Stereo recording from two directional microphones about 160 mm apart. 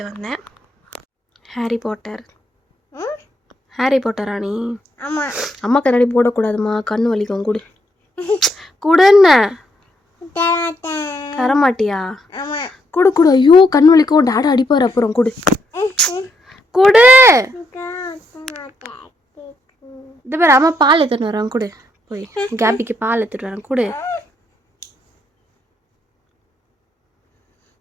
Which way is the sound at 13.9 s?
25° left (ahead or behind).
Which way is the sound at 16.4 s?
Centre (ahead or behind).